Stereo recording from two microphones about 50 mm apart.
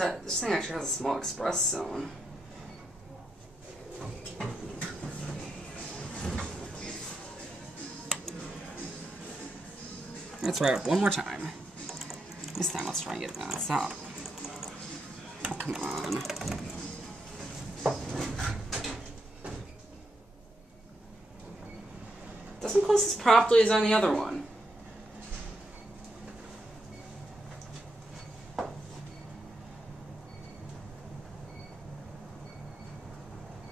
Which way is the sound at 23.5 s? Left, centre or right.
Centre.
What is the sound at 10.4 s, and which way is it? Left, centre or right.
Speech, centre.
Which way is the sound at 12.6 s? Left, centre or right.
Centre.